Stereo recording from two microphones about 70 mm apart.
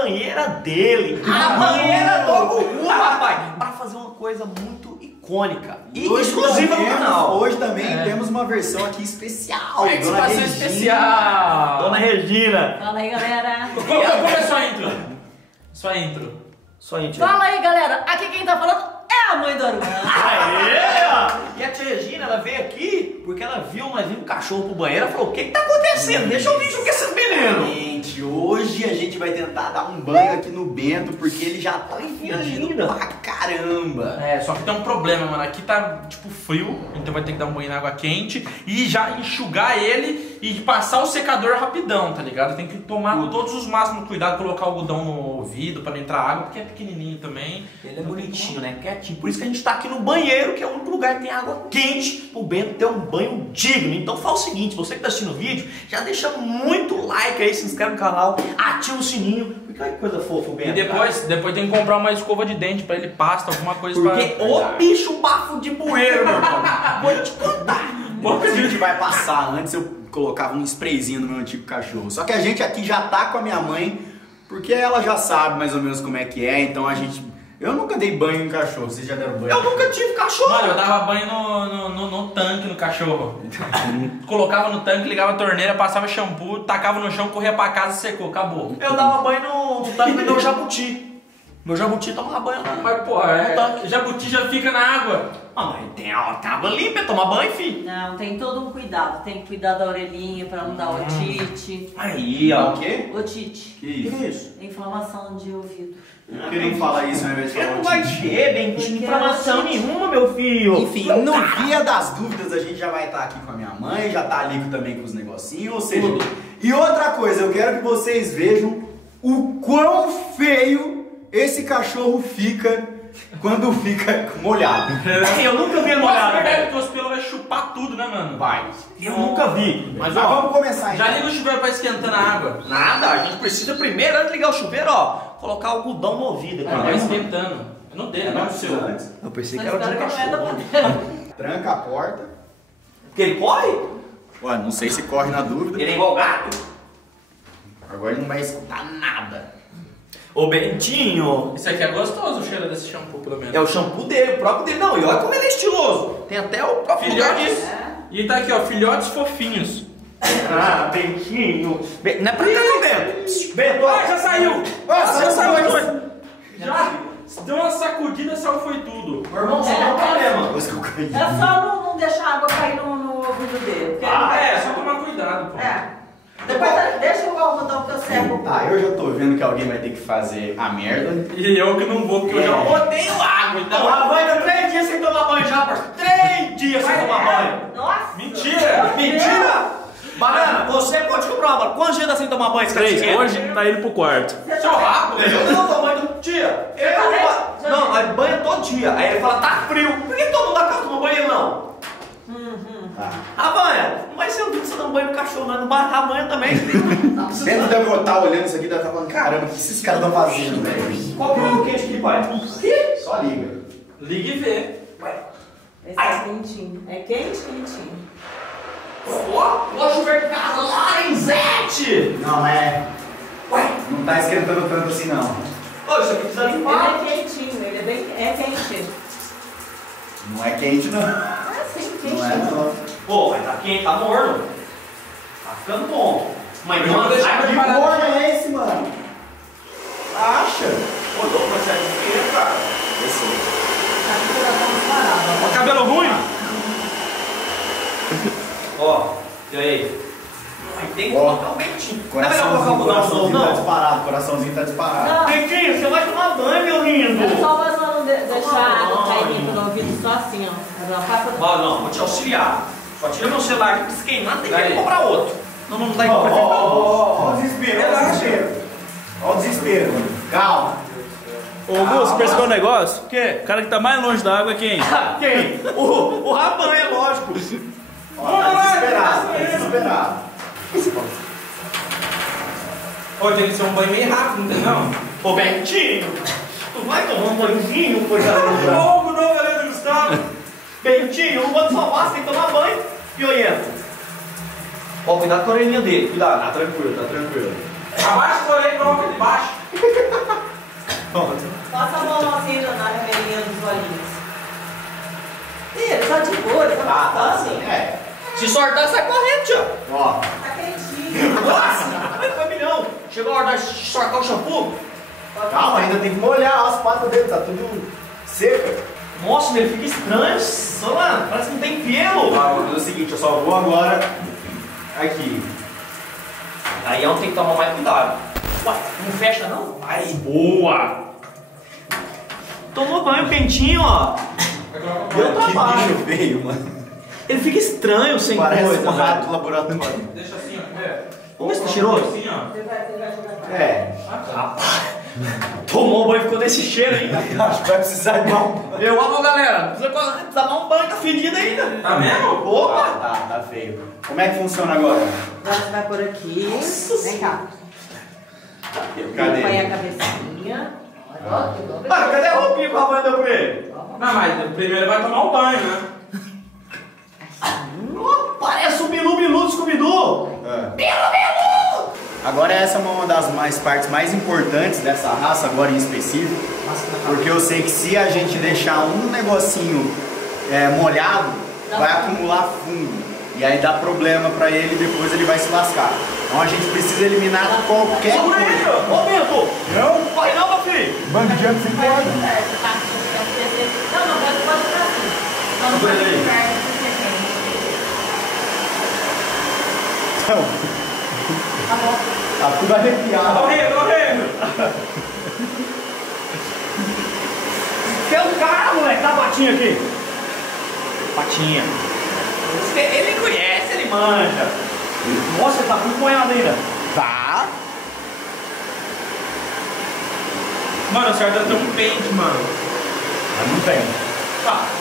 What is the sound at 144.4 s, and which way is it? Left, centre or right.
Speech, centre.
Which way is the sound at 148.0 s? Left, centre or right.
Centre.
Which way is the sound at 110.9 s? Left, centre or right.
Centre.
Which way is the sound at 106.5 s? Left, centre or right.
Centre.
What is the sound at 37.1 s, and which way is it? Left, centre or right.
Speech, centre.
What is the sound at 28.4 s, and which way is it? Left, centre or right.
Speech, centre.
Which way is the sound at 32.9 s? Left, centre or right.
Centre.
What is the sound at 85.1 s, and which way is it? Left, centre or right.
A man's voice, centre.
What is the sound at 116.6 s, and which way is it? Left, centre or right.
Speech, centre.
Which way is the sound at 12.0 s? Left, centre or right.
Right.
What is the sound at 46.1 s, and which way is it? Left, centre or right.
Speech, centre.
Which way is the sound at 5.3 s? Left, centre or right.
Centre.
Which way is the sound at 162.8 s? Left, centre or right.
Right.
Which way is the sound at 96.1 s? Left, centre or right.
Centre.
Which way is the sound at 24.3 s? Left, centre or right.
Centre.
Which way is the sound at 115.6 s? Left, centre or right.
Centre.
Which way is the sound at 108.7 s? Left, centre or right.
Centre.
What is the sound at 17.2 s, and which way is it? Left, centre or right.
A woman's voice, centre.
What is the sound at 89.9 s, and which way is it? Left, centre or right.
A man's voice, centre.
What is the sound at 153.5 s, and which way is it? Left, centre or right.
A man's voice, right.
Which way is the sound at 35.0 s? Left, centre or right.
Centre.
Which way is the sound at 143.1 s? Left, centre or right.
Right.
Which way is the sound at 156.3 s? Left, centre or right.
Centre.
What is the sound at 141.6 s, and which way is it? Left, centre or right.
Speech, centre.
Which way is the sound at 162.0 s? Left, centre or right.
Right.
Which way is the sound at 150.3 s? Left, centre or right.
Right.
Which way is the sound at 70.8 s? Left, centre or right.
Centre.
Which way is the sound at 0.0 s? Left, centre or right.
Centre.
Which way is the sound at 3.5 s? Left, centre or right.
Centre.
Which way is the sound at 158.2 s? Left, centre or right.
Left.